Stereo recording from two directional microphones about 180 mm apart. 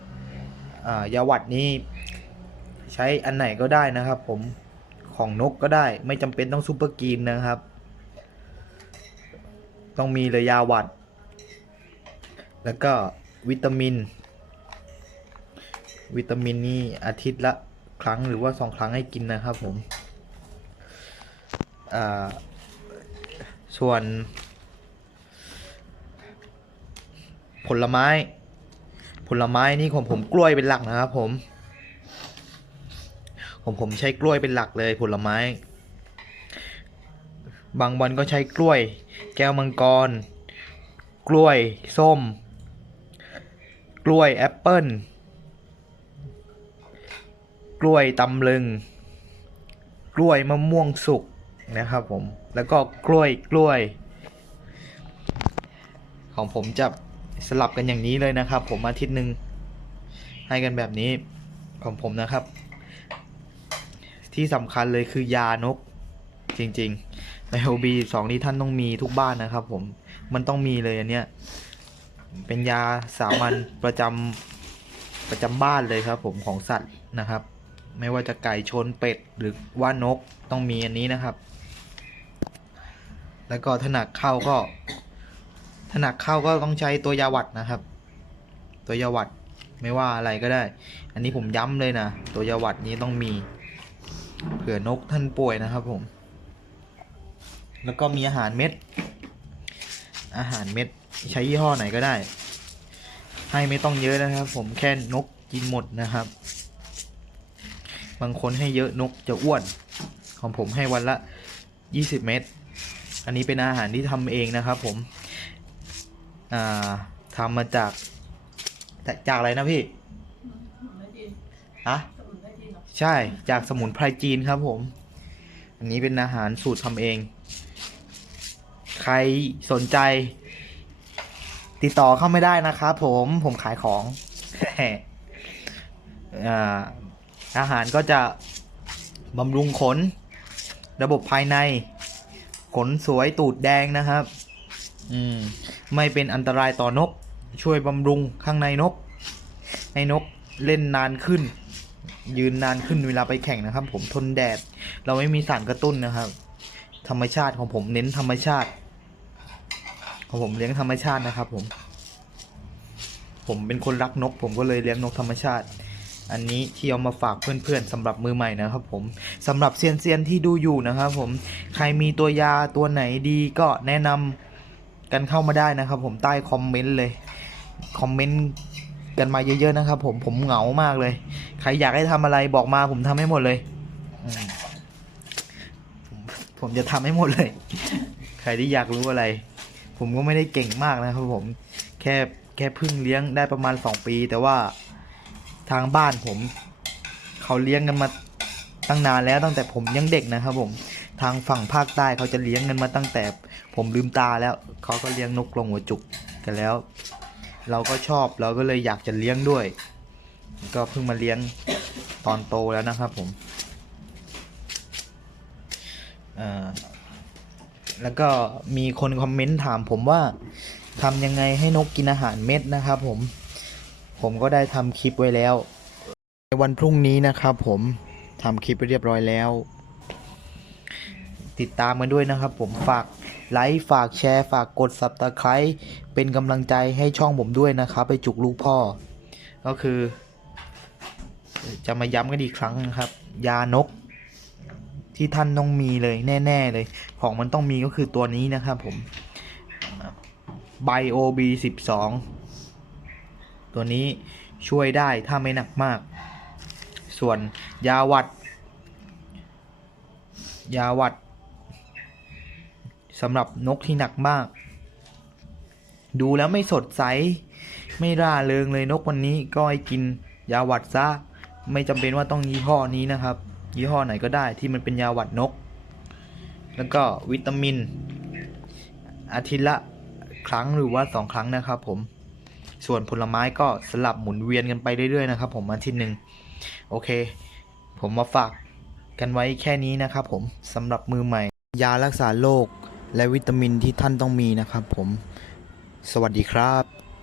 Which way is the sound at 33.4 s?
Centre (ahead or behind).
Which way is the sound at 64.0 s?
5° right (ahead or behind).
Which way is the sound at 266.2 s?
10° right (ahead or behind).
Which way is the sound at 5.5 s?
10° right (ahead or behind).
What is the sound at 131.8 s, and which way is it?
Speech, 15° right (ahead or behind).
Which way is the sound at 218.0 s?
10° right (ahead or behind).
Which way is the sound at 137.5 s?
10° right (ahead or behind).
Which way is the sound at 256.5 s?
15° right (ahead or behind).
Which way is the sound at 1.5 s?
10° right (ahead or behind).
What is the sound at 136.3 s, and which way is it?
Speech, 10° right (ahead or behind).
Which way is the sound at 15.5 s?
10° right (ahead or behind).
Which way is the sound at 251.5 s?
10° right (ahead or behind).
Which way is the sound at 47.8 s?
10° right (ahead or behind).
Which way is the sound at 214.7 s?
30° right (ahead or behind).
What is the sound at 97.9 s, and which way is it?
Speech, 30° right (ahead or behind).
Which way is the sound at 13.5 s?
10° right (ahead or behind).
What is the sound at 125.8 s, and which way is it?
Speech, 10° right (ahead or behind).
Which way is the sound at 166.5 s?
Centre (ahead or behind).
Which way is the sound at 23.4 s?
10° right (ahead or behind).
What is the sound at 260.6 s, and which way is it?
Speech, 10° right (ahead or behind).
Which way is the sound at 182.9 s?
10° right (ahead or behind).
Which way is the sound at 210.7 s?
10° right (ahead or behind).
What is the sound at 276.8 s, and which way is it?
Speech, 5° right (ahead or behind).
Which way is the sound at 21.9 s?
10° right (ahead or behind).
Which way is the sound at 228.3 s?
45° left (ahead or behind).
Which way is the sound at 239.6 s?
5° right (ahead or behind).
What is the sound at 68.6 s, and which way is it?
Speech, 10° right (ahead or behind).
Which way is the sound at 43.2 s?
10° right (ahead or behind).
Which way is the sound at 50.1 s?
15° right (ahead or behind).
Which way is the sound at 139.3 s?
Centre (ahead or behind).